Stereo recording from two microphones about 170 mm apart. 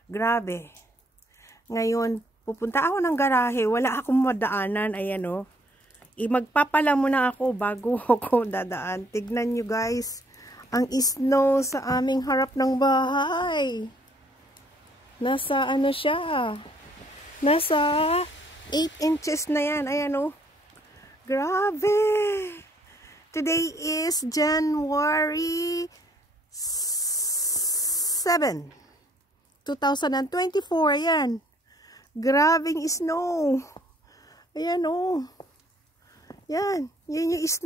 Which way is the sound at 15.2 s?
30° left (ahead or behind).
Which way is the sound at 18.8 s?
20° left (ahead or behind).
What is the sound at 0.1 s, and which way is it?
Speech, 15° left (ahead or behind).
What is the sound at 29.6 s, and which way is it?
Speech, 25° left (ahead or behind).